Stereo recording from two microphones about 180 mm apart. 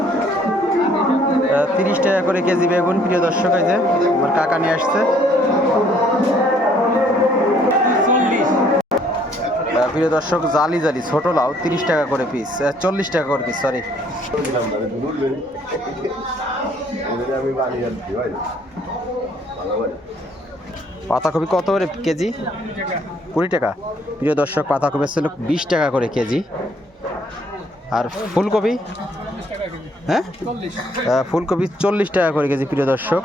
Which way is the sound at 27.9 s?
Centre (ahead or behind).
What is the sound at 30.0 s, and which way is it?
Speech, centre (ahead or behind).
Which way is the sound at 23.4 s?
5° right (ahead or behind).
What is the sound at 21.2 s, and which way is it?
A man's voice, 5° right (ahead or behind).